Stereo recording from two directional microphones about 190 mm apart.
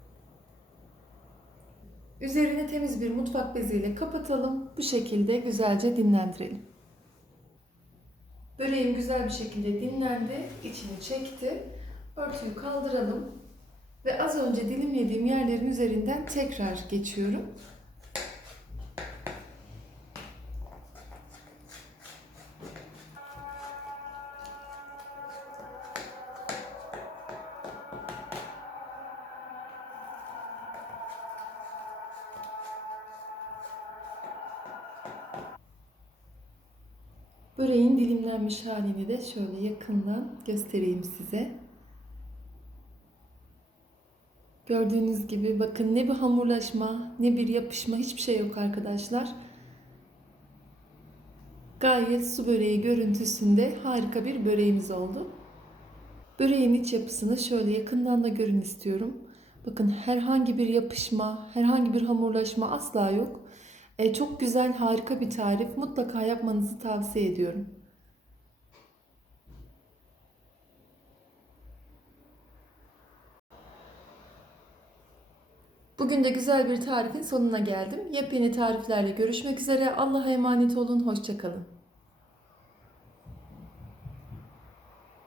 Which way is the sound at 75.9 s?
25° right (ahead or behind).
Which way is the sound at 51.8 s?
35° right (ahead or behind).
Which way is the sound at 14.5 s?
35° right (ahead or behind).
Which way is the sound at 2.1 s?
40° right (ahead or behind).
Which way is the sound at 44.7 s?
35° right (ahead or behind).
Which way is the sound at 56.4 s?
35° right (ahead or behind).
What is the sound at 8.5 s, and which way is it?
A woman's voice, 30° right (ahead or behind).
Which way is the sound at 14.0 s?
45° right (ahead or behind).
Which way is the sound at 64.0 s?
35° right (ahead or behind).